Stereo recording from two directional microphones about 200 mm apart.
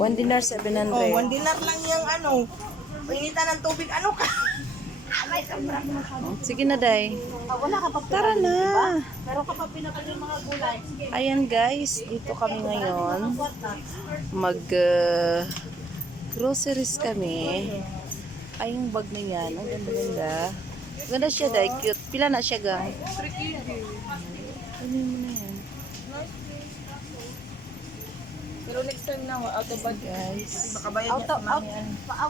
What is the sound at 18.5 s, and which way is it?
Speech, 15° right (ahead or behind).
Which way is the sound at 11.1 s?
5° right (ahead or behind).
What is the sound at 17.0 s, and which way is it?
Speech, centre (ahead or behind).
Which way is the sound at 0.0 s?
20° left (ahead or behind).